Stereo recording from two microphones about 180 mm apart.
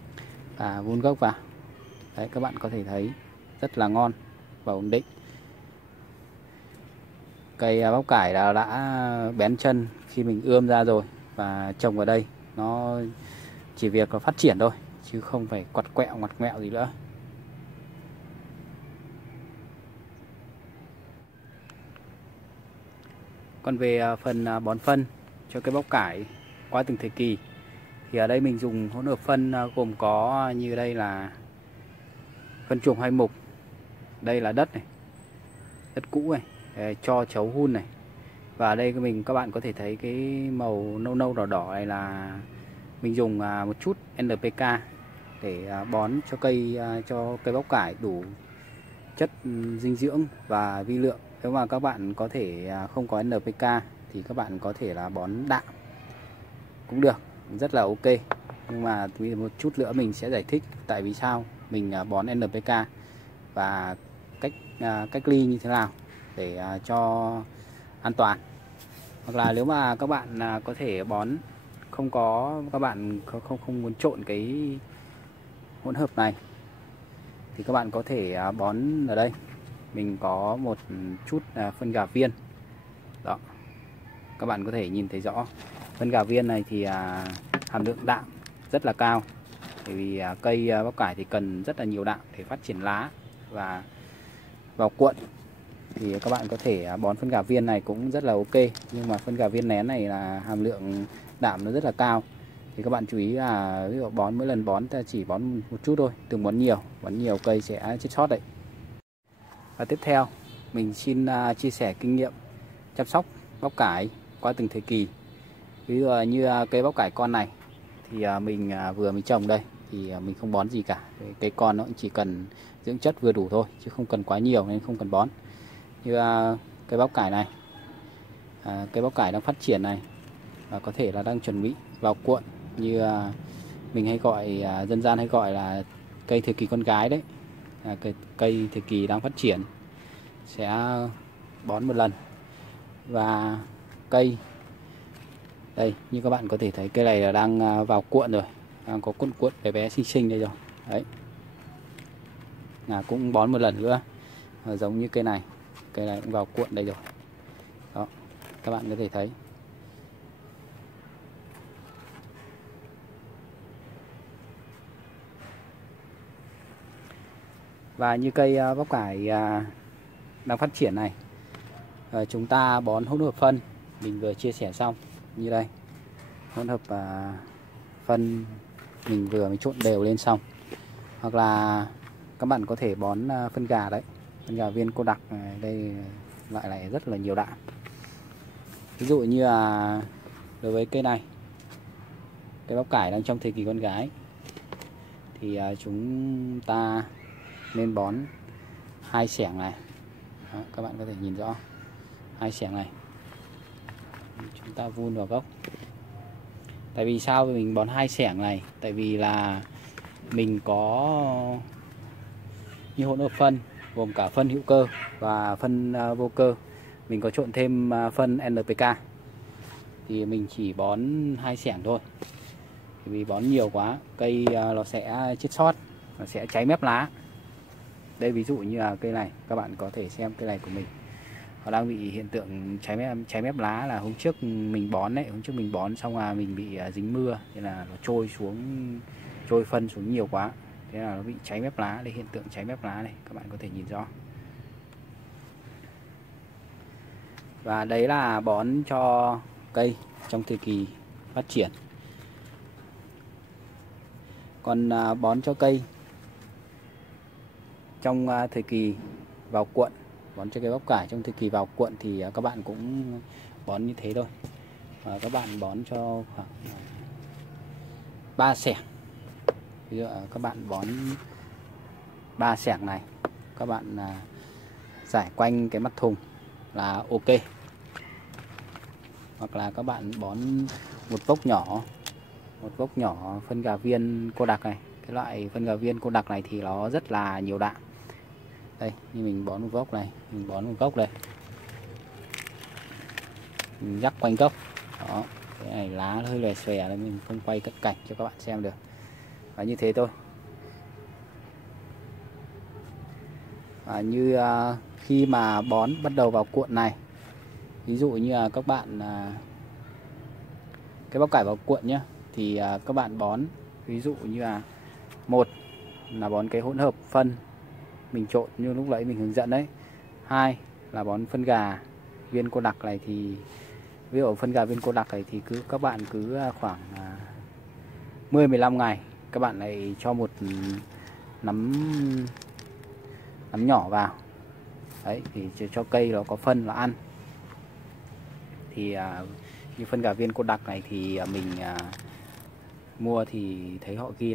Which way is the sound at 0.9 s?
25° right (ahead or behind).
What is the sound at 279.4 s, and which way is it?
Speech, 30° right (ahead or behind).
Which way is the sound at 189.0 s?
25° right (ahead or behind).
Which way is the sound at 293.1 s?
5° right (ahead or behind).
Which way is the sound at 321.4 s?
10° right (ahead or behind).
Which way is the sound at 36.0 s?
5° right (ahead or behind).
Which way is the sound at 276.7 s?
30° right (ahead or behind).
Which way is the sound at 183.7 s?
20° right (ahead or behind).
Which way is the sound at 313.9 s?
5° right (ahead or behind).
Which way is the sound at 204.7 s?
35° right (ahead or behind).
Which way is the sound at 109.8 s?
15° right (ahead or behind).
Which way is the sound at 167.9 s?
10° right (ahead or behind).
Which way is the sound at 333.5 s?
15° right (ahead or behind).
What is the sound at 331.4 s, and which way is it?
A man's voice, 15° right (ahead or behind).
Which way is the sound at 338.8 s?
10° right (ahead or behind).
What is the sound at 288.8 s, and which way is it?
Speech, 20° right (ahead or behind).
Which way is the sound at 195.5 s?
30° right (ahead or behind).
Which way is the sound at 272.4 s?
15° right (ahead or behind).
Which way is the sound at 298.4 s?
20° right (ahead or behind).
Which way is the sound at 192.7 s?
30° right (ahead or behind).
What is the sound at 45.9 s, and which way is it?
Speech, 15° right (ahead or behind).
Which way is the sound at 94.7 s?
20° right (ahead or behind).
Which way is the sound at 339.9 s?
10° left (ahead or behind).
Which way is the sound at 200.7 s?
25° right (ahead or behind).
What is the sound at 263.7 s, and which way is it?
Speech, 40° right (ahead or behind).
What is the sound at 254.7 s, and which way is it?
Speech, 25° right (ahead or behind).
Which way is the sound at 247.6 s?
10° right (ahead or behind).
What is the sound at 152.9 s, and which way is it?
Speech, 35° right (ahead or behind).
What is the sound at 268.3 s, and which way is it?
Speech, 30° right (ahead or behind).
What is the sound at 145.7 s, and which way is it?
Speech, 30° right (ahead or behind).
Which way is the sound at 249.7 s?
25° right (ahead or behind).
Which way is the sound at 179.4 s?
25° right (ahead or behind).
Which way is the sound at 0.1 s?
25° right (ahead or behind).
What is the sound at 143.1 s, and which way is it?
Speech, 30° right (ahead or behind).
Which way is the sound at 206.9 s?
30° right (ahead or behind).